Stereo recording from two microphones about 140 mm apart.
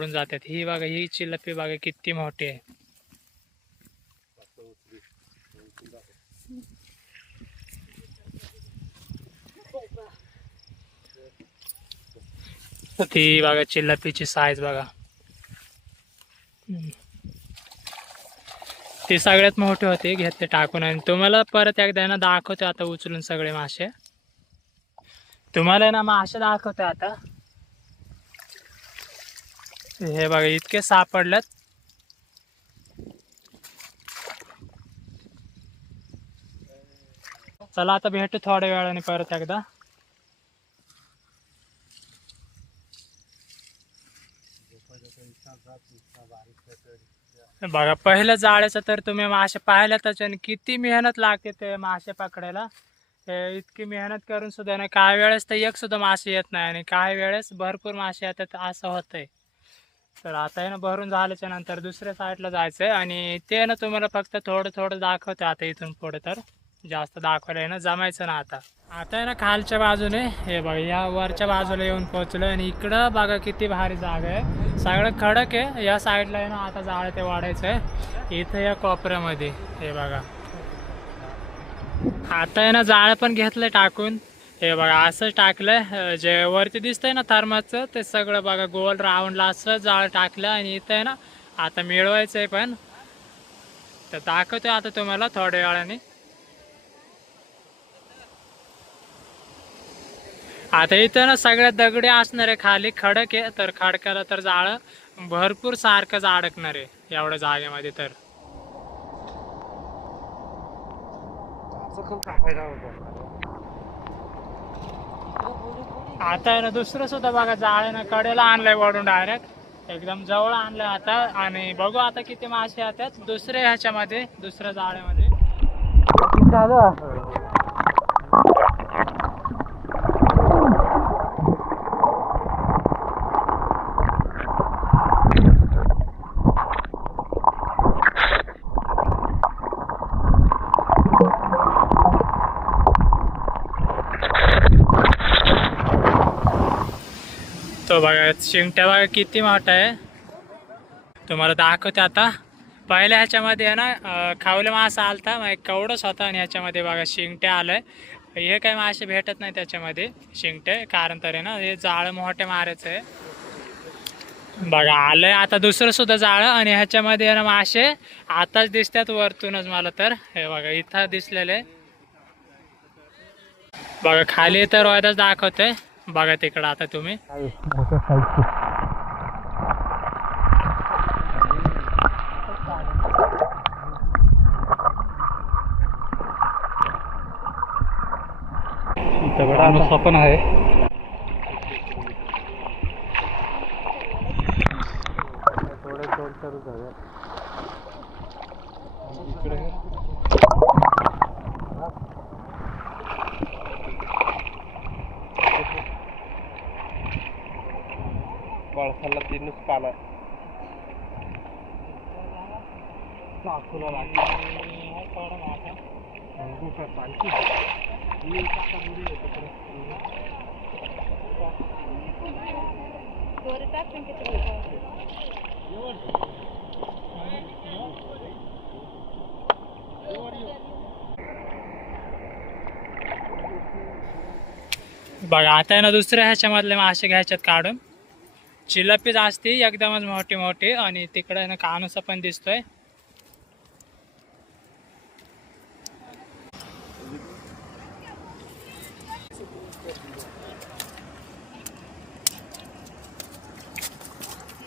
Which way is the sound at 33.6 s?
10° right (ahead or behind).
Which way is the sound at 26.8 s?
25° left (ahead or behind).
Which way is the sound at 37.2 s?
Centre (ahead or behind).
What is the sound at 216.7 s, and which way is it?
Speech, 40° right (ahead or behind).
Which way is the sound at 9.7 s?
5° right (ahead or behind).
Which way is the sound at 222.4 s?
35° right (ahead or behind).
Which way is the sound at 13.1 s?
Centre (ahead or behind).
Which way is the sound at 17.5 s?
5° right (ahead or behind).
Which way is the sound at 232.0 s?
35° right (ahead or behind).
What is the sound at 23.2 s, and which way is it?
Speech, 5° left (ahead or behind).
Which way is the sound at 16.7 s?
5° left (ahead or behind).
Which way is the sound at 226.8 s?
35° right (ahead or behind).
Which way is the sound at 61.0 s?
5° left (ahead or behind).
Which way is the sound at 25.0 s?
5° right (ahead or behind).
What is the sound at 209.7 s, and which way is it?
Speech, 35° right (ahead or behind).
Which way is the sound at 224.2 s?
40° right (ahead or behind).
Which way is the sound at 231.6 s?
20° right (ahead or behind).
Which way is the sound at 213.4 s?
30° right (ahead or behind).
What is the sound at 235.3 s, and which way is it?
Speech, 10° right (ahead or behind).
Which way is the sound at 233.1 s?
40° right (ahead or behind).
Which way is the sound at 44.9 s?
60° right (ahead or behind).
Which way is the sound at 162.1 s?
10° right (ahead or behind).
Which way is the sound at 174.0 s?
5° right (ahead or behind).